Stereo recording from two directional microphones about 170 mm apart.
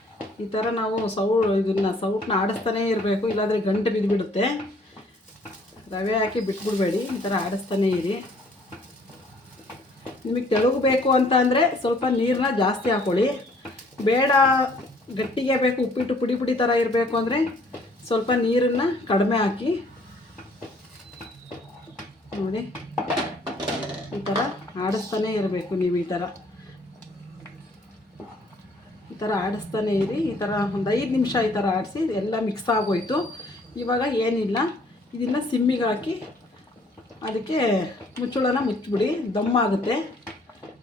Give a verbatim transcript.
ಈ ಥರ ನಾವು ಸೌ ಇದನ್ನು ಸೌಟನ್ನ ಆಡಿಸ್ತಾನೇ ಇರಬೇಕು, ಇಲ್ಲಾಂದರೆ ಗಂಟು ಬಿದ್ದುಬಿಡುತ್ತೆ. ರವೆ ಹಾಕಿ ಬಿಟ್ಬಿಡ್ಬೇಡಿ, ಈ ಥರ ಆಡಿಸ್ತಾನೇ ಇರಿ. ನಿಮಗೆ ತೆಳುಗು ಬೇಕು ಅಂತ ಅಂದರೆ ಸ್ವಲ್ಪ ನೀರನ್ನ ಜಾಸ್ತಿ ಹಾಕ್ಕೊಳ್ಳಿ. ಬೇಡ ಗಟ್ಟಿಗೆ ಬೇಕು, ಉಪ್ಪಿಟ್ಟು ಪುಡಿ ಪುಡಿ ಥರ ಇರಬೇಕು ಅಂದರೆ ಸ್ವಲ್ಪ ನೀರನ್ನು ಕಡಿಮೆ ಹಾಕಿ. ನೋಡಿ ಈ ಥರ ಆಡಿಸ್ತಾನೇ ಇರಬೇಕು ನೀವು. ಈ ಥರ ಈ ಥರ ಆಡಿಸ್ತಾನೇ ಇರಿ. ಈ ಥರ ಒಂದು ಐದು ನಿಮಿಷ ಈ ಥರ ಆಡಿಸಿ ಎಲ್ಲ ಮಿಕ್ಸ್ ಆಗೋಯ್ತು. ಇವಾಗ ಏನಿಲ್ಲ, ಇದನ್ನು ಸಿಮ್ಮಿಗೆ ಹಾಕಿ ಅದಕ್ಕೆ ಮುಚ್ಚಳನ ಮುಚ್ಚಿಬಿಡಿ, ದಮ್ಮಾಗುತ್ತೆ.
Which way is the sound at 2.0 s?
35° left (ahead or behind).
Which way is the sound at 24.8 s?
25° left (ahead or behind).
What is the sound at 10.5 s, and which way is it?
A woman's voice, 35° left (ahead or behind).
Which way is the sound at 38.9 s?
30° left (ahead or behind).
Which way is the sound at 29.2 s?
20° left (ahead or behind).